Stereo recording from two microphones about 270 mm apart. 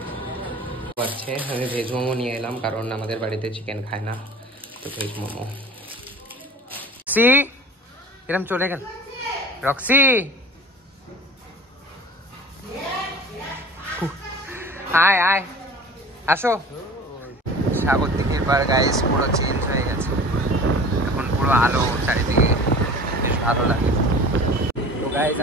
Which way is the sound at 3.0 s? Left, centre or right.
Centre.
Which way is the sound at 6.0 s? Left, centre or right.
Centre.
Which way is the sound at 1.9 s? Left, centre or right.
Centre.